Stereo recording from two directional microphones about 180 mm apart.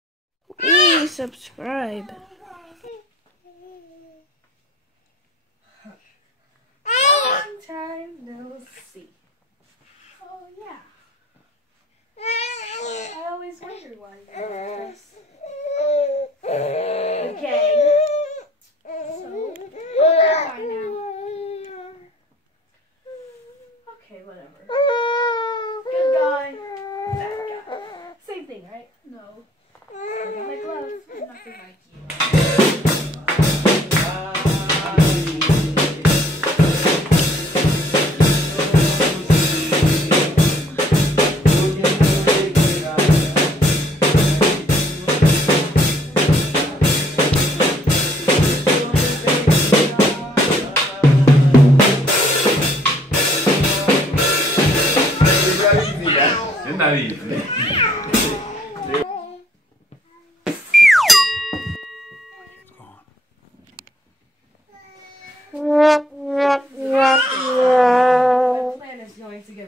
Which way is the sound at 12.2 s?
35° left (ahead or behind).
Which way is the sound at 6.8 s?
40° left (ahead or behind).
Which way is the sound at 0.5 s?
Centre (ahead or behind).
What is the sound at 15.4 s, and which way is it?
Baby cry, 35° left (ahead or behind).